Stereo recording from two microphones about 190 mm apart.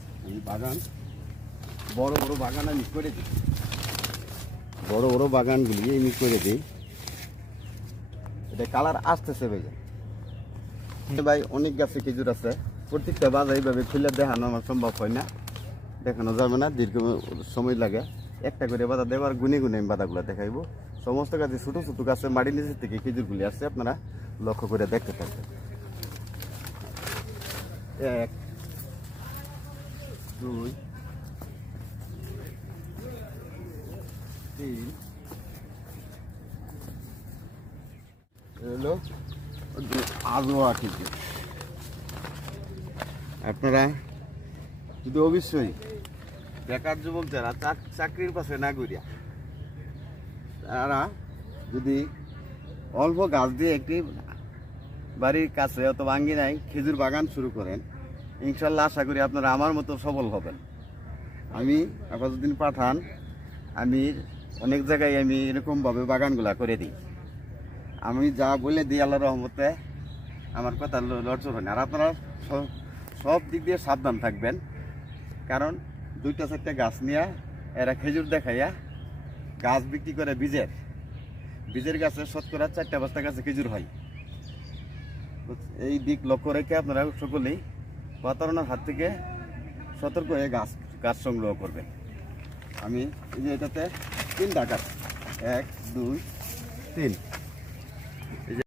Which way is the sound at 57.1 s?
Centre (ahead or behind).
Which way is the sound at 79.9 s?
15° right (ahead or behind).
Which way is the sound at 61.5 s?
5° right (ahead or behind).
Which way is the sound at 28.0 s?
5° left (ahead or behind).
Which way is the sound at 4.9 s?
25° left (ahead or behind).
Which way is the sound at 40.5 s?
20° right (ahead or behind).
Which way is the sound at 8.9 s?
20° left (ahead or behind).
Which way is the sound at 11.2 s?
15° left (ahead or behind).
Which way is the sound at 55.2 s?
15° right (ahead or behind).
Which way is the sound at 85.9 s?
15° right (ahead or behind).